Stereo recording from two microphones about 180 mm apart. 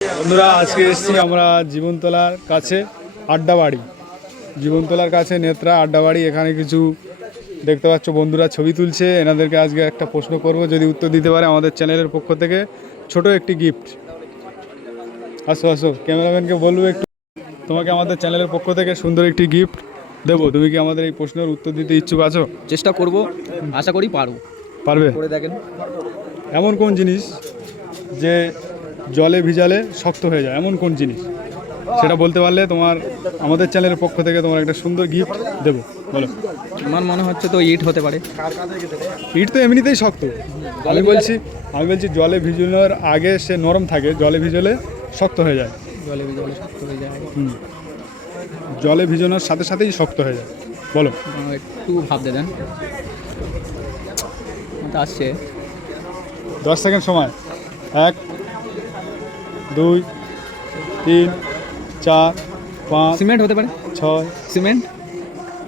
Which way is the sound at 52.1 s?
70° left (ahead or behind).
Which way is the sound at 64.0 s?
35° left (ahead or behind).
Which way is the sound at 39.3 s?
60° left (ahead or behind).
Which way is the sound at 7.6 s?
45° left (ahead or behind).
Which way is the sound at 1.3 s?
50° left (ahead or behind).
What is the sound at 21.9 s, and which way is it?
A man's voice, 60° left (ahead or behind).